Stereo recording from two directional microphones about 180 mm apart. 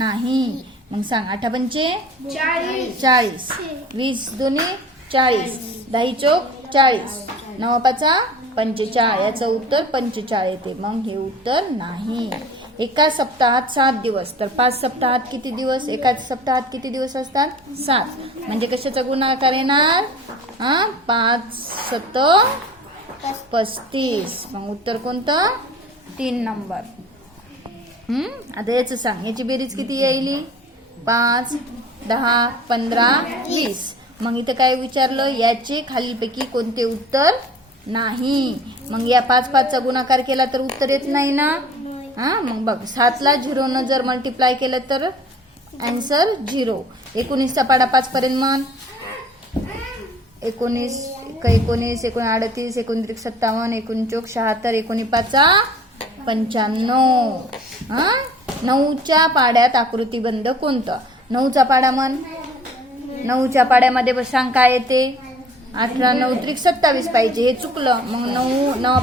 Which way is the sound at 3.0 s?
20° right (ahead or behind).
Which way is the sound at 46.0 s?
20° right (ahead or behind).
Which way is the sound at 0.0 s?
25° right (ahead or behind).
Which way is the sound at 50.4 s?
20° right (ahead or behind).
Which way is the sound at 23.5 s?
30° right (ahead or behind).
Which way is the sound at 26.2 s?
5° right (ahead or behind).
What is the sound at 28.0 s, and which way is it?
Speech, centre (ahead or behind).